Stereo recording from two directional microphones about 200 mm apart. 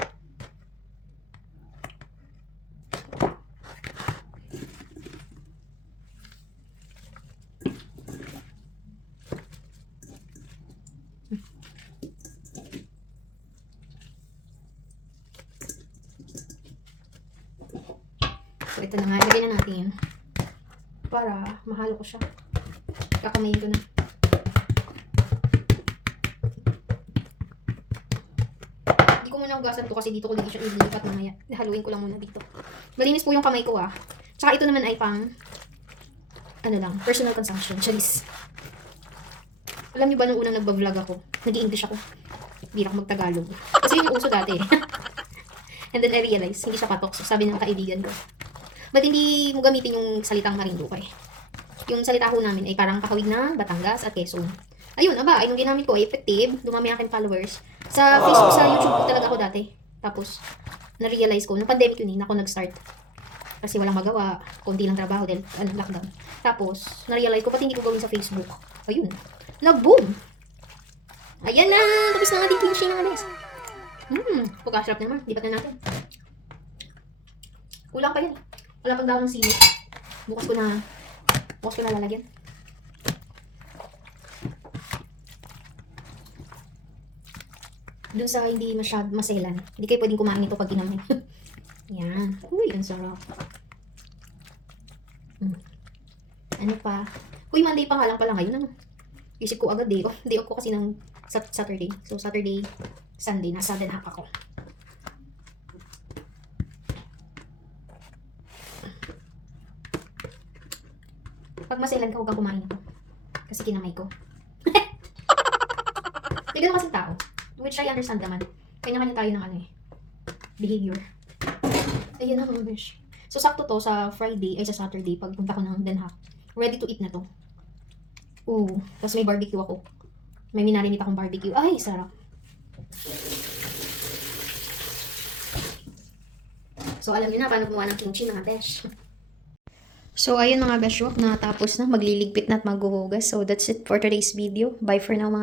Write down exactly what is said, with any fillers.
So, ito na nga. Ilagay na natin para mahalo ko siya. Kakamayin ko na. Hindi ko muna hugasan to kasi dito ko lagi siya ililipat mamaya. Haluin ko lang muna dito. Malinis po yung kamay ko ah. Tsaka ito naman ay pang ano lang, personal consumption. Charis. Alam niyo ba nung unang nagbablog ako, nag-i-English ako. Hindi ako mag-Tagalog. Kasi yun yung uso dati. And then I realized, hindi siya patok. So, sabi ng kaibigan ko, ba't hindi mo gamitin yung salitang Marinduque? Yung salita ko namin ay parang kakawig na Batangas at Quezon. Ayun, aba, ay nung ginamit ko ay effective. Dumami aking followers. Sa Facebook, sa YouTube ko talaga ako dati. Tapos, na-realize ko, nung pandemic yun eh, ako nag-start. Kasi walang magawa, konti lang trabaho dahil ano, lockdown. Tapos, na-realize ko, pati hindi ko gawin sa Facebook. Ayun, nag-boom! Ayan na! Tapos na natin kimchi na alis. Hmm, pagkasarap naman. Lipat na natin. Kulang pa yan. Wala pang daw ng sili. Bukas ko na, bukas ko na lalagyan. Doon sa hindi masyad maselan. Hindi kayo pwedeng kumain ito pag ginamay. Yan. Uy, ang sarap. Hmm. Ano pa? Uy, Monday pa nga lang pala ngayon. Ano? Isip ko agad day off. Day off ko kasi ng Saturday. So, Saturday, Sunday, nasa Den Haag ako. Pag maselan ka, huwag kang kumain ako. Kasi kinamay ko. May ganun kasing tao. Which I understand naman. Kanya-kanya tayo ng ano eh. Behavior. Ayan na mga besh. So, sakto to sa Friday, ay sa Saturday, pag punta ko ng Den Haag. Ready to eat na to. Ooh. Tapos may barbecue ako. May minarinit akong barbecue. Ay, sarap. So, alam niyo na paano gumawa ng kimchi mga besh. So, ayun mga besh, na tapos na. Magliligpit na at maghuhugas. So, that's it for today's video. Bye for now mga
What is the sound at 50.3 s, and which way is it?
A woman's voice, 45° right (ahead or behind).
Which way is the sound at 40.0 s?
40° right (ahead or behind).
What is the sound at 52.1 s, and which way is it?
A woman's voice, 45° right (ahead or behind).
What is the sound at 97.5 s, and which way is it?
Speech, 40° right (ahead or behind).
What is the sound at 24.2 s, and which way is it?
Hands, 15° left (ahead or behind).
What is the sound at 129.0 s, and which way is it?
Speech, 35° right (ahead or behind).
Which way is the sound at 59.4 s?
45° right (ahead or behind).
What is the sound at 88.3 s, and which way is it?
Speech, 35° right (ahead or behind).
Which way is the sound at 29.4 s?
40° right (ahead or behind).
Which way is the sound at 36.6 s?
40° right (ahead or behind).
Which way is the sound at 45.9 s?
45° right (ahead or behind).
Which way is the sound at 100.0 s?
40° right (ahead or behind).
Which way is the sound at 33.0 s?
45° right (ahead or behind).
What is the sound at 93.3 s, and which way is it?
Speech, 25° left (ahead or behind).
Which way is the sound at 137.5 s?
45° right (ahead or behind).